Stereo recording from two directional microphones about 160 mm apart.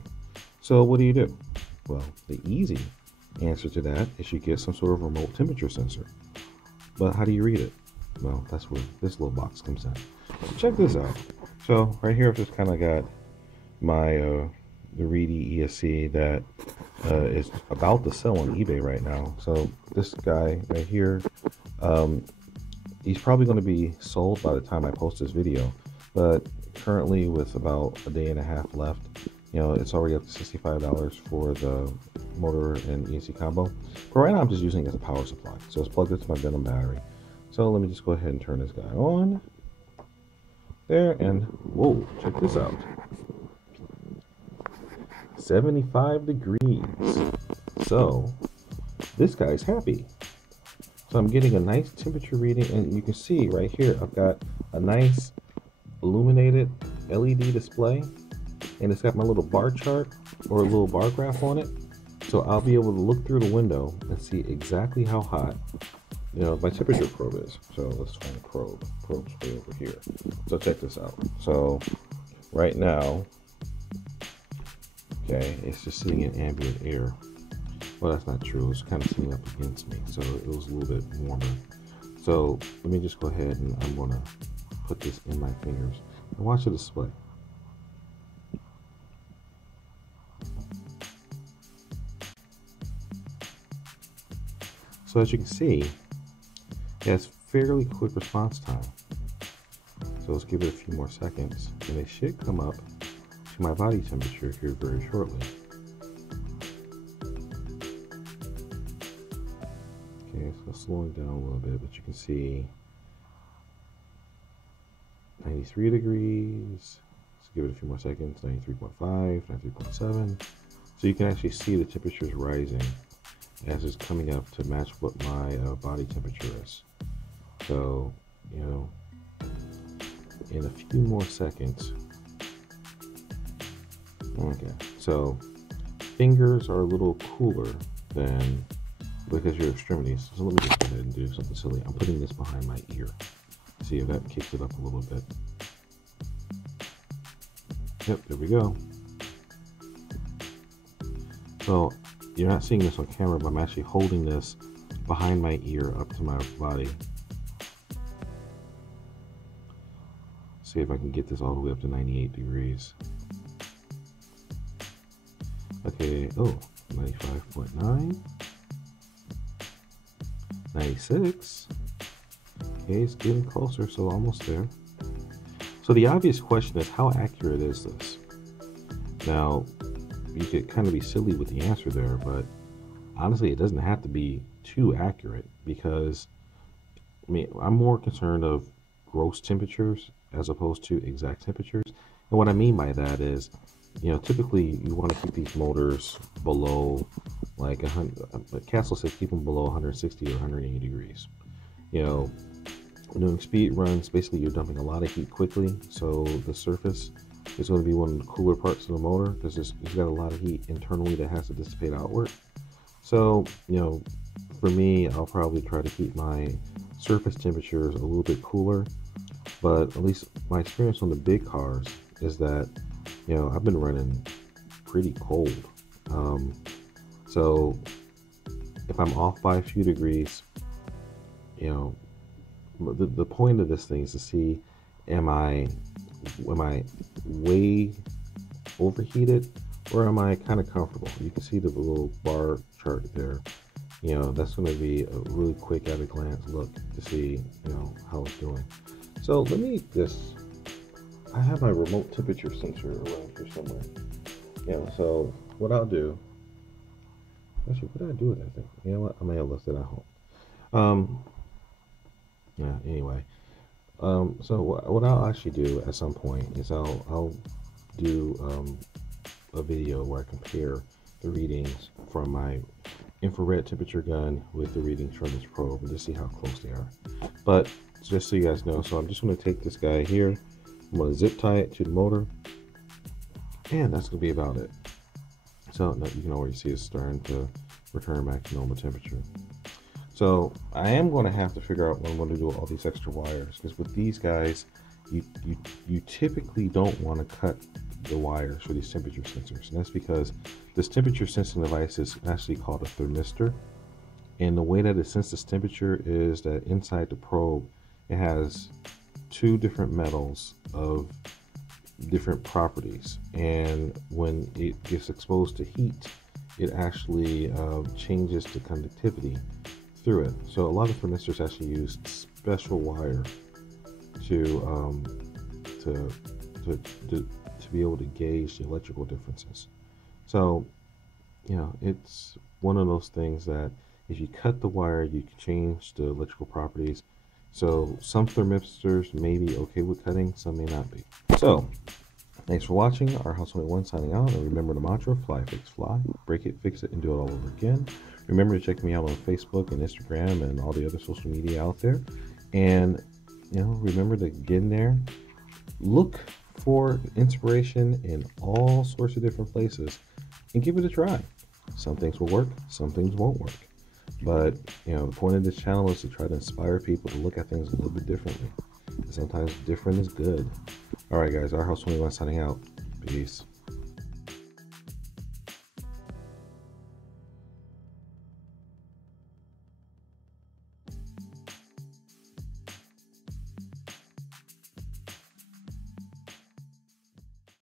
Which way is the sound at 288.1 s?
20° left (ahead or behind).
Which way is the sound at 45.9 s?
30° left (ahead or behind).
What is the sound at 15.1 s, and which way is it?
Speech, 5° right (ahead or behind).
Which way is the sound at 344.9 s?
25° left (ahead or behind).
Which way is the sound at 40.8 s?
35° left (ahead or behind).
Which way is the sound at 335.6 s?
Centre (ahead or behind).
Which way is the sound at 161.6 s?
50° left (ahead or behind).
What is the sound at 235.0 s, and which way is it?
Speech, 40° left (ahead or behind).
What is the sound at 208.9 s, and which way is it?
Speech, 20° left (ahead or behind).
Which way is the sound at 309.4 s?
Centre (ahead or behind).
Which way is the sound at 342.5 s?
5° left (ahead or behind).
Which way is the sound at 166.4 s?
Centre (ahead or behind).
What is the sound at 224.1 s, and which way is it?
Speech, centre (ahead or behind).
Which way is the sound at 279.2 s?
15° left (ahead or behind).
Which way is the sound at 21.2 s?
Centre (ahead or behind).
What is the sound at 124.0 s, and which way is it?
Speech, centre (ahead or behind).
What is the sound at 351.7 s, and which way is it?
Speech, 20° left (ahead or behind).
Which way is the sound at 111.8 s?
50° left (ahead or behind).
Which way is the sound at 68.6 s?
Centre (ahead or behind).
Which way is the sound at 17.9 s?
Centre (ahead or behind).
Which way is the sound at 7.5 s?
Centre (ahead or behind).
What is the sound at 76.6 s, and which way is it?
Speech, centre (ahead or behind).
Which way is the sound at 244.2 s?
Centre (ahead or behind).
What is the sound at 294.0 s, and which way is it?
Speech, 60° left (ahead or behind).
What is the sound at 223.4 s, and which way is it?
Speech, 20° left (ahead or behind).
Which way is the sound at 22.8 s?
Centre (ahead or behind).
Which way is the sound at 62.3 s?
20° left (ahead or behind).